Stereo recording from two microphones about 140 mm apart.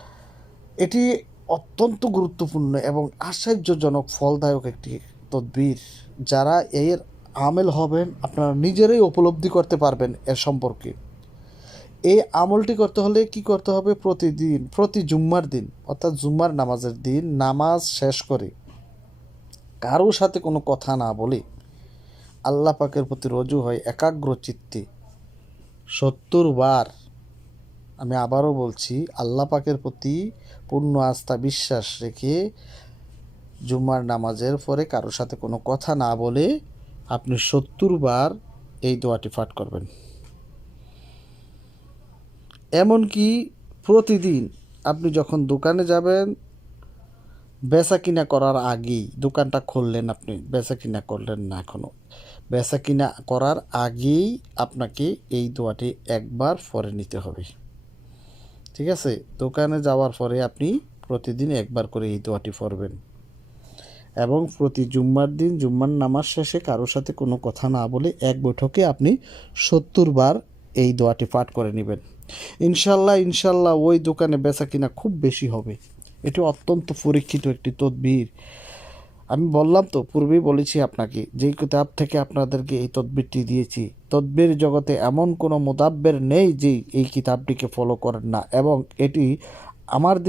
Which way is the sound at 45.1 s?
10° right (ahead or behind).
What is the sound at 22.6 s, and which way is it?
Speech, centre (ahead or behind).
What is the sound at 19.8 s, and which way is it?
Speech, centre (ahead or behind).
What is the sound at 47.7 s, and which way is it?
Speech, 5° right (ahead or behind).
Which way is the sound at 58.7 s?
Centre (ahead or behind).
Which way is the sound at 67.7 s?
30° right (ahead or behind).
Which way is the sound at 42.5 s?
5° right (ahead or behind).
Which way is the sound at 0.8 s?
5° left (ahead or behind).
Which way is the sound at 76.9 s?
5° left (ahead or behind).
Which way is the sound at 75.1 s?
15° right (ahead or behind).